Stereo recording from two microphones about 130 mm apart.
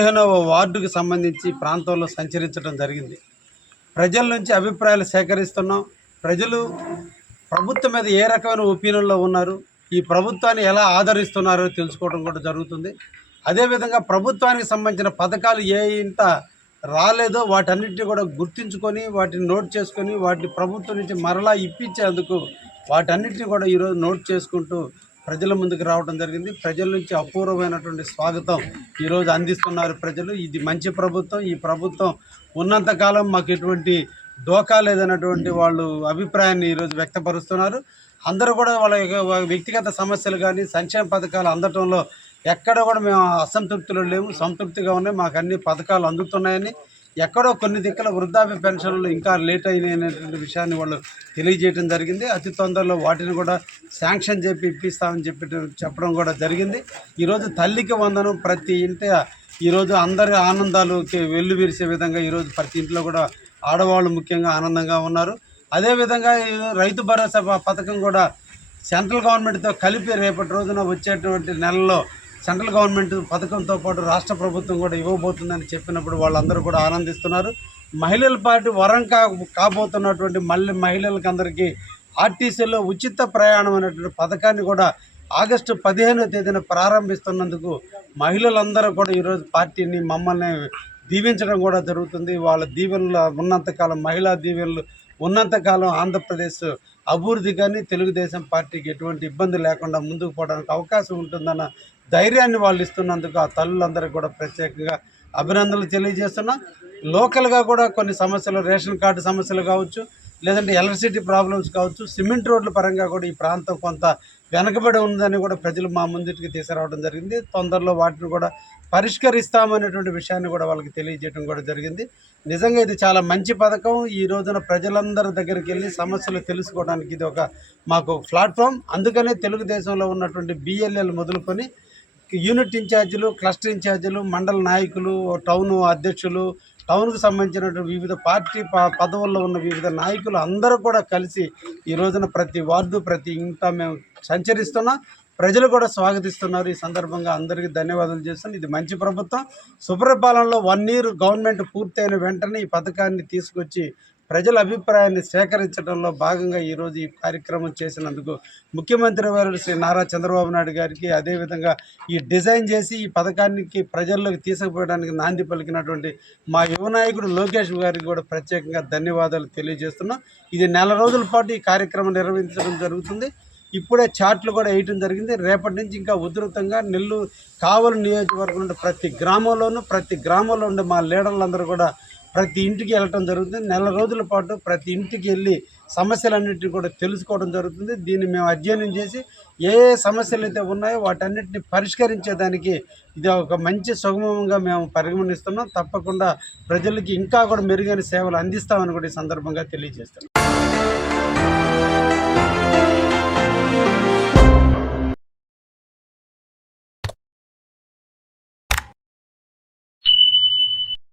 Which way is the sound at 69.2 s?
35° left (ahead or behind).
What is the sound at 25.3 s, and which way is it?
Speech, 40° left (ahead or behind).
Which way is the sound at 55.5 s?
30° left (ahead or behind).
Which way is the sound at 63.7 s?
40° left (ahead or behind).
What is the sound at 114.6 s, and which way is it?
A man's voice, 45° left (ahead or behind).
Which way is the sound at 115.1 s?
30° left (ahead or behind).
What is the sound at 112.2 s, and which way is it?
Speech, 35° left (ahead or behind).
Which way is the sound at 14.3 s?
40° left (ahead or behind).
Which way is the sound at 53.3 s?
20° left (ahead or behind).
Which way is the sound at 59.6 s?
40° left (ahead or behind).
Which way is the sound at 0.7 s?
35° left (ahead or behind).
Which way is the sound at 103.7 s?
25° left (ahead or behind).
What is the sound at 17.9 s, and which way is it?
Speech, 40° left (ahead or behind).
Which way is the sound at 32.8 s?
40° left (ahead or behind).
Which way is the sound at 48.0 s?
35° left (ahead or behind).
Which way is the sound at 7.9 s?
40° left (ahead or behind).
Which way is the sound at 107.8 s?
35° left (ahead or behind).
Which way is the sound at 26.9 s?
35° left (ahead or behind).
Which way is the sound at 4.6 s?
35° left (ahead or behind).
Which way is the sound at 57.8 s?
35° left (ahead or behind).